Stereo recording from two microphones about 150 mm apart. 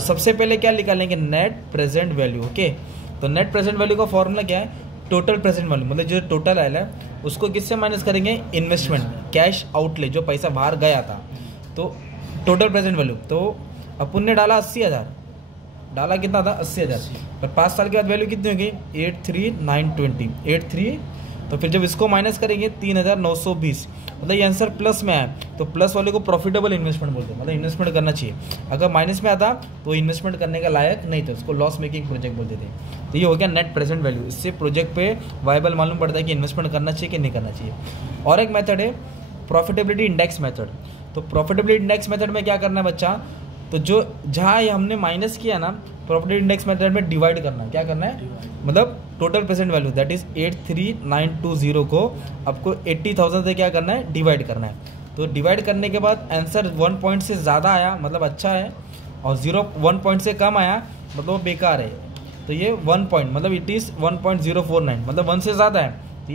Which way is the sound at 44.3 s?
60° right (ahead or behind).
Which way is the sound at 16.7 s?
65° right (ahead or behind).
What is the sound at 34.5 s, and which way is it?
A man's voice, 50° right (ahead or behind).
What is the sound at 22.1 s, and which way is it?
Speech, 60° right (ahead or behind).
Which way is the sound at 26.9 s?
60° right (ahead or behind).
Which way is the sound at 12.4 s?
60° right (ahead or behind).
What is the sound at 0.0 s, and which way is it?
A man's voice, 55° right (ahead or behind).